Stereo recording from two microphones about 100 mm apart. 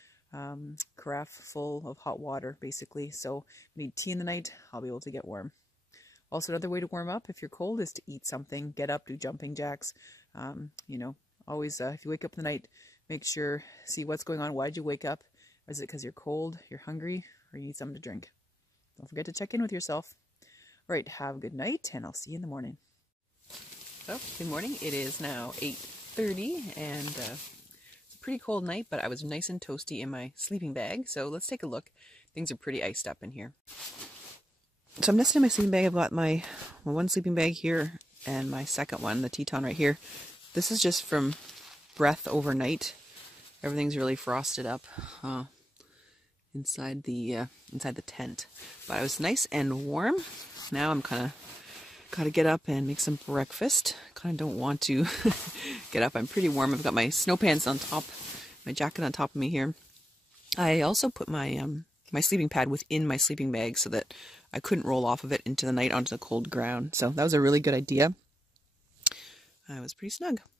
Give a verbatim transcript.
um, carafe full of hot water, basically. So we need tea in the night, I'll be able to get warm. Also, another way to warm up if you're cold is to eat something. Get up, do jumping jacks. Um, you know, always, uh, if you wake up in the night, make sure, see what's going on. Why did you wake up? Is it because you're cold, you're hungry, or you need something to drink? Don't forget to check in with yourself. All right, have a good night, and I'll see you in the morning. So, good morning. It is now eight thirty, and uh, it's a pretty cold night, but I was nice and toasty in my sleeping bag. So let's take a look. Things are pretty iced up in here. So I'm nesting in my sleeping bag. I've got my, my one sleeping bag here and my second one, the Teton right here. This is just from Breath overnight. Everything's really frosted up uh, inside the uh, inside the tent. But I was nice and warm. Now I'm kind of got to get up and make some breakfast. Kind of don't want to get up. I'm pretty warm. I've got my snow pants on top, my jacket on top of me here. I also put my um, my sleeping pad within my sleeping bag so that I couldn't roll off of it into the night onto the cold ground. So that was a really good idea. I was pretty snug.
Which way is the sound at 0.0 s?
30° left (ahead or behind).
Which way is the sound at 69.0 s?
5° right (ahead or behind).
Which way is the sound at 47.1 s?
Centre (ahead or behind).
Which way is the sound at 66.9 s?
30° right (ahead or behind).